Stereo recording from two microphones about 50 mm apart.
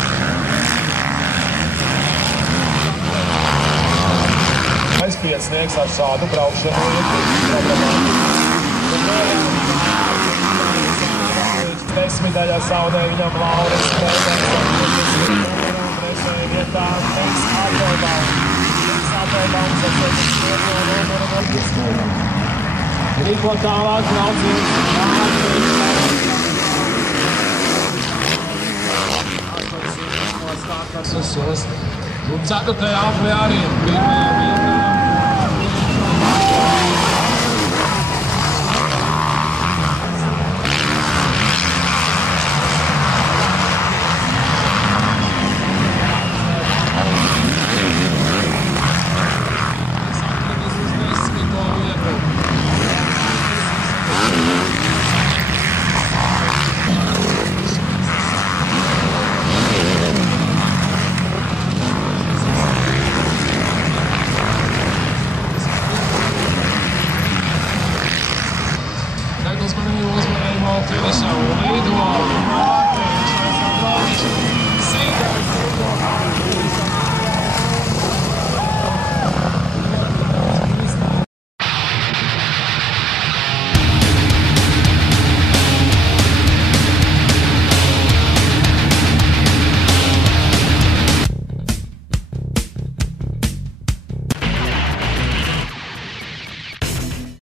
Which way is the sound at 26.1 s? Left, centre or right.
Left.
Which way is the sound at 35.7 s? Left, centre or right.
Centre.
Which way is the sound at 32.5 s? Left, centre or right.
Centre.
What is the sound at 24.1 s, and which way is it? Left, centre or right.
Speech, centre.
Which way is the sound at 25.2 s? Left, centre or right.
Centre.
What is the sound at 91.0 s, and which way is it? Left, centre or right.
Music, centre.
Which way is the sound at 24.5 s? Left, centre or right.
Centre.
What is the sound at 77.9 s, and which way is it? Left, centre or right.
Vehicle, left.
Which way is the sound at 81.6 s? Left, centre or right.
Centre.